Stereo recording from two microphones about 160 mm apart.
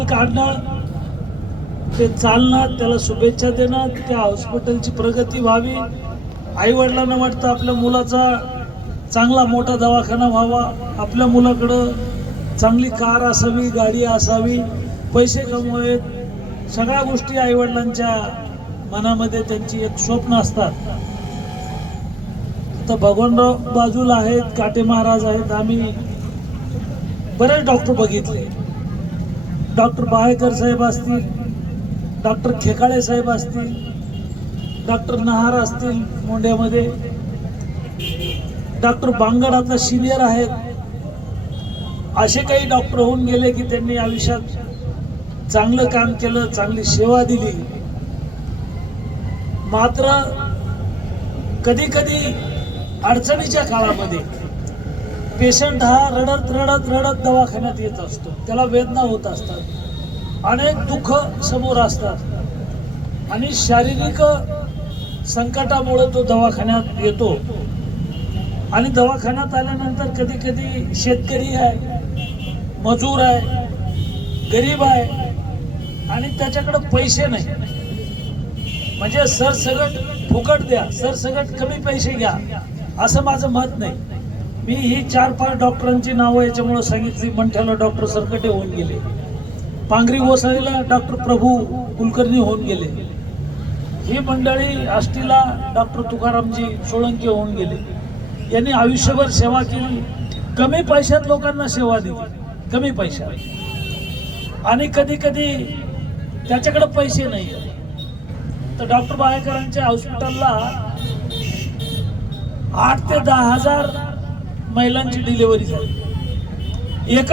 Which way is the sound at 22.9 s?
30° right (ahead or behind).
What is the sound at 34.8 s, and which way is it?
A woman's voice, 30° right (ahead or behind).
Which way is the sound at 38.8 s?
30° right (ahead or behind).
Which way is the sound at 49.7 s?
30° right (ahead or behind).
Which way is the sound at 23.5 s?
30° right (ahead or behind).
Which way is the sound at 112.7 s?
30° right (ahead or behind).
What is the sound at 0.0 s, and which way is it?
Speech, 30° right (ahead or behind).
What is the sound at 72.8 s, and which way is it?
Speech, 30° right (ahead or behind).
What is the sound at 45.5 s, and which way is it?
Speech, 30° right (ahead or behind).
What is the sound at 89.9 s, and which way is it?
A man's voice, 30° right (ahead or behind).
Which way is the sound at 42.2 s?
30° right (ahead or behind).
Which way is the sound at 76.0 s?
30° right (ahead or behind).